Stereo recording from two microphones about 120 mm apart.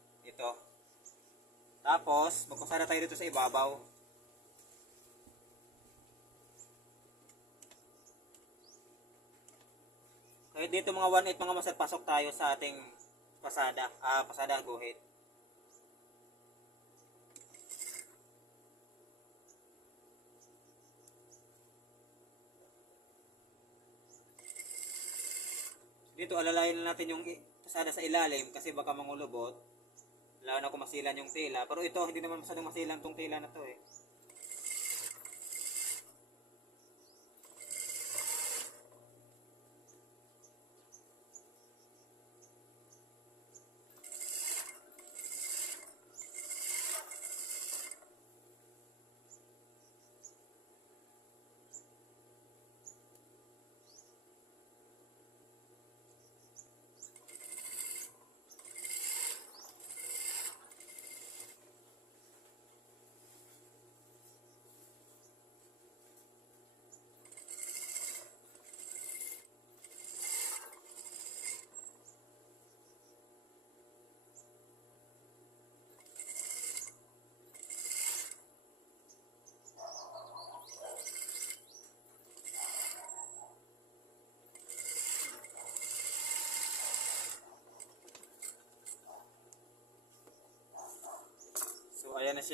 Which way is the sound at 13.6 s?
45° right (ahead or behind).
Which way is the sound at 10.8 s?
30° right (ahead or behind).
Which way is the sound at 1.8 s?
35° right (ahead or behind).